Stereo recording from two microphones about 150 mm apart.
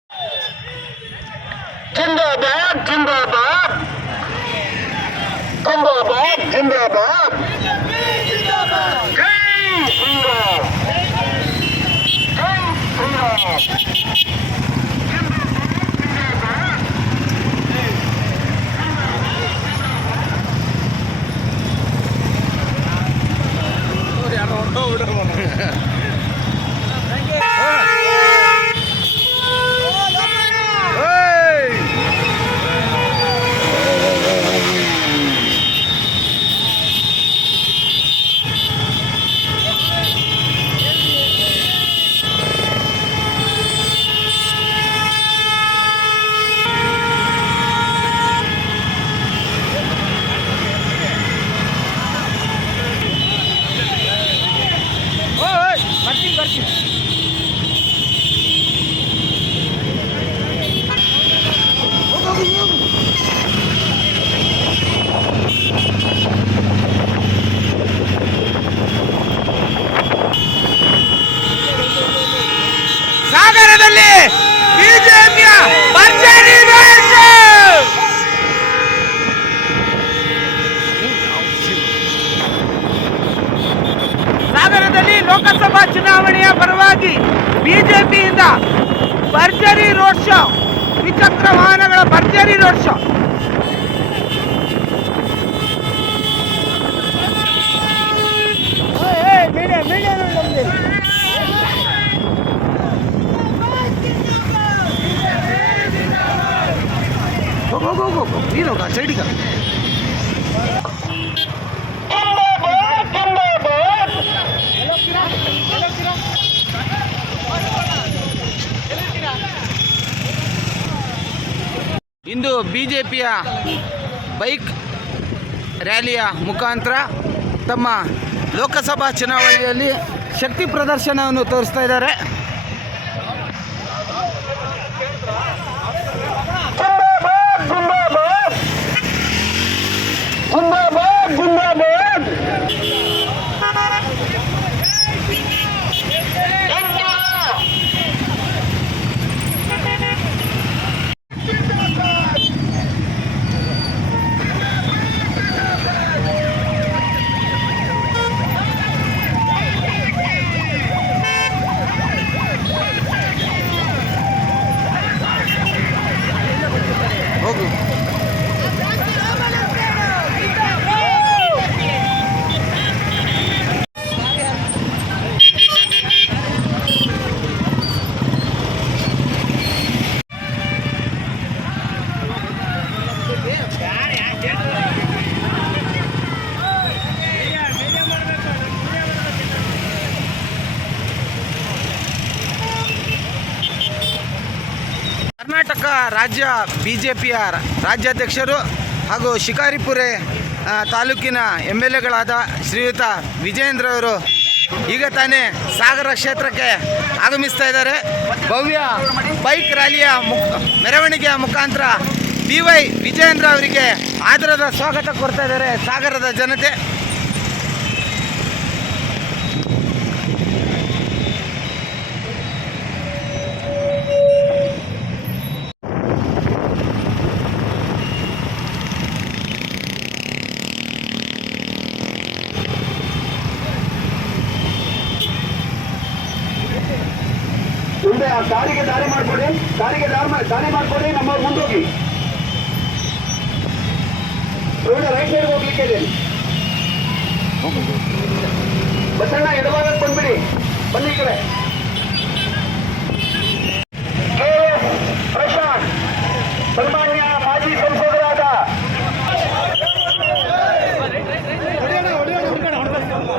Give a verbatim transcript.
जिंदाबाद जिंदाबाद जिंदाबाद जिंदाबाद जय श्री राम जय श्री राम ಲೋಕಸಭಾ ಚುನಾವಣೆಯ ಪರವಾಗಿ ಬಿಜೆಪಿಯಿಂದ ಭರ್ಜರಿ ರೋಡ್ ಶೋ, ದ್ವಿಚಕ್ರ ವಾಹನಗಳ ಭರ್ಜರಿ ರೋಡ್ ಶೋ. ಸೈಡಿಗ ಇಂದು ಬಿಜೆಪಿಯ ಬೈಕ್ ರ್ಯಾಲಿಯ ಮುಖಾಂತರ ತಮ್ಮ ಲೋಕಸಭಾ ಚುನಾವಣೆಯಲ್ಲಿ ಶಕ್ತಿ ಪ್ರದರ್ಶನವನ್ನು ತೋರಿಸ್ತಾ ಇದ್ದಾರೆ. ಕರ್ನಾಟಕ ರಾಜ್ಯ ಬಿಜೆಪಿಯ ರಾಜ್ಯಾಧ್ಯಕ್ಷರು ಹಾಗೂ ಶಿಕಾರಿಪುರ ತಾಲೂಕಿನ ಎಮ್ ಎಲ್ ಎಗಳಾದ ಶ್ರೀಯುತ ವಿಜಯೇಂದ್ರ ಅವರು ಈಗ ತಾನೇ ಸಾಗರ ಕ್ಷೇತ್ರಕ್ಕೆ ಆಗಮಿಸ್ತಾ ಇದ್ದಾರೆ. ಭವ್ಯ ಬೈಕ್ ರ್ಯಾಲಿಯ ಮೆರವಣಿಗೆಯ ಮುಖಾಂತರ ಬಿ ವೈ ವಿಜಯೇಂದ್ರ ಅವರಿಗೆ ಆದರದ ಸ್ವಾಗತ ಕೊಡ್ತಾ ಇದ್ದಾರೆ ಸಾಗರದ ಜನತೆ. ದಾರಿಗೆ ದಾರಿ ಮಾಡ್ಕೊಡಿ, ದಾರಿಗೆ ದಾರಿ ಮಾಡ್ಕೊಡಿ, ನಮ್ಮವ್ರು ಮುಂದೋಗಿ ರೈಟ್ ಸೈಡ್ ಹೋಗ್ಲಿಕ್ಕೆ ಇದೆ. ಬಸಣ್ಣ ಎಡಭಾಗಕ್ಕೆ ಬಂದ್ಬಿಡಿ, ಬನ್ನಿ ಈ ಕಡೆ. ಪ್ರಶಾಂತ್ ಸನ್ಮಾನ್ಯ ಮಾಜಿ ಸಂಸದರಾದ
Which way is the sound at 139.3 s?
55° right (ahead or behind).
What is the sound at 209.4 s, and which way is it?
Speech, centre (ahead or behind).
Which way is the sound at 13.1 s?
15° right (ahead or behind).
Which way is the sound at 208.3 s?
15° right (ahead or behind).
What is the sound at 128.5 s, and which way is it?
Speech, 5° right (ahead or behind).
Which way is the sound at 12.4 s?
15° right (ahead or behind).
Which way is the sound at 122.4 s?
5° right (ahead or behind).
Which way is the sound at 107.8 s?
5° left (ahead or behind).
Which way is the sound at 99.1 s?
15° left (ahead or behind).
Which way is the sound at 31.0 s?
10° right (ahead or behind).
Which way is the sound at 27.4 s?
10° right (ahead or behind).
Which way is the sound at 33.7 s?
Centre (ahead or behind).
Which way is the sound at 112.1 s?
5° left (ahead or behind).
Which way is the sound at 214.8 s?
15° right (ahead or behind).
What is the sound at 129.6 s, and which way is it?
Speech, 25° right (ahead or behind).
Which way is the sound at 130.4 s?
15° right (ahead or behind).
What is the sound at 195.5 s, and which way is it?
Speech, 5° right (ahead or behind).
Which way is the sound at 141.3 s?
15° left (ahead or behind).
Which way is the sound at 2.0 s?
Centre (ahead or behind).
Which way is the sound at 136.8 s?
25° right (ahead or behind).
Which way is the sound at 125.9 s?
Centre (ahead or behind).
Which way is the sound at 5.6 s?
10° right (ahead or behind).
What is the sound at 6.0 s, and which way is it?
A man's voice, 10° right (ahead or behind).